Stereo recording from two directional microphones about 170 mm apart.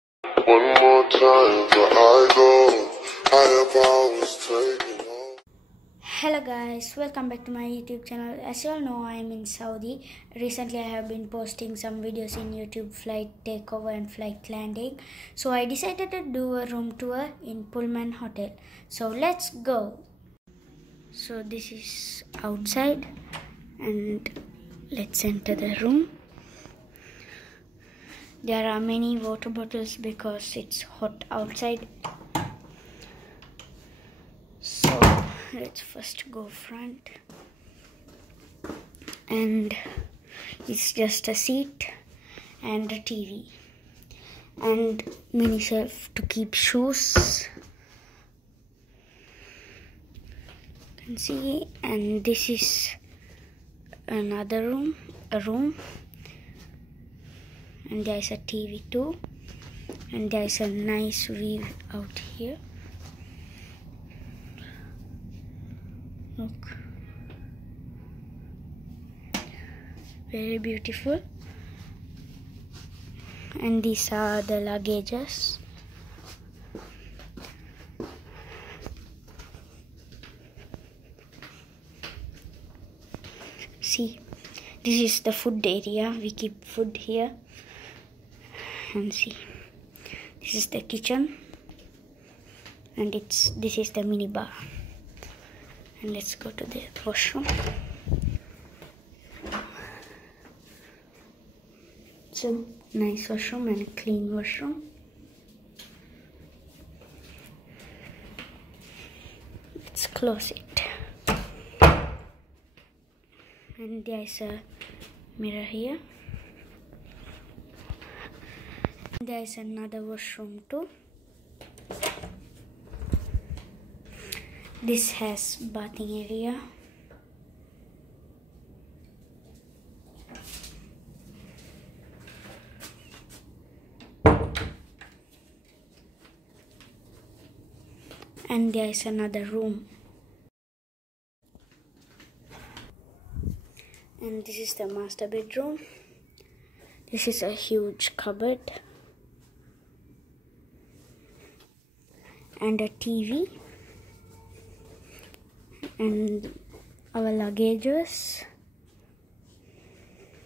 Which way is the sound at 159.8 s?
15° left (ahead or behind).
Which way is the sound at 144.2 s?
Centre (ahead or behind).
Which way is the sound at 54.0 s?
Centre (ahead or behind).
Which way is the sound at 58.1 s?
15° left (ahead or behind).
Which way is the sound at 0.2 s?
Centre (ahead or behind).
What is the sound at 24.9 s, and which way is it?
A woman's voice, centre (ahead or behind).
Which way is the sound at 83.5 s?
20° left (ahead or behind).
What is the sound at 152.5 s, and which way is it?
A woman's voice, 10° left (ahead or behind).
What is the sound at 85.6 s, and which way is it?
Speech, 5° left (ahead or behind).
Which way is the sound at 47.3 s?
5° left (ahead or behind).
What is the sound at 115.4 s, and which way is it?
A woman's voice, 25° left (ahead or behind).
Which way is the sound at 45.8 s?
25° left (ahead or behind).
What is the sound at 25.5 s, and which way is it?
A woman's voice, 15° right (ahead or behind).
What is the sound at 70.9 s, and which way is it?
Speech, centre (ahead or behind).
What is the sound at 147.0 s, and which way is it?
Speech, 15° left (ahead or behind).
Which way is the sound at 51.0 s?
15° left (ahead or behind).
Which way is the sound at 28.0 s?
5° left (ahead or behind).